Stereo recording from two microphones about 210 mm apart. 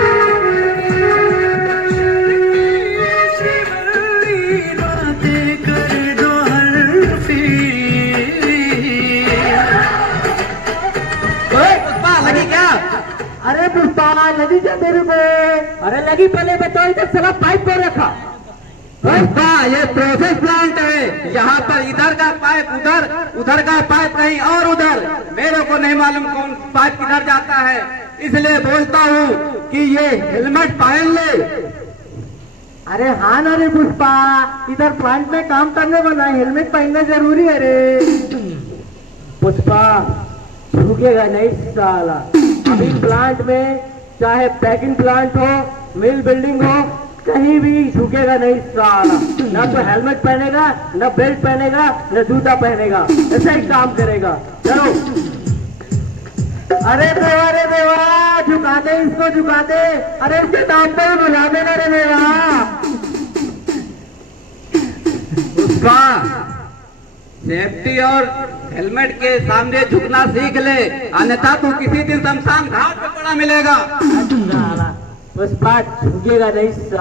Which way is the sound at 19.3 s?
60° right (ahead or behind).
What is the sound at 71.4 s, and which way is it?
Speech, 65° right (ahead or behind).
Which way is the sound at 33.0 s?
65° right (ahead or behind).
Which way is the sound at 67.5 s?
60° right (ahead or behind).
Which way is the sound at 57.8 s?
65° right (ahead or behind).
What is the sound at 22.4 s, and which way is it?
A man's voice, 55° right (ahead or behind).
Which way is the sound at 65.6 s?
60° right (ahead or behind).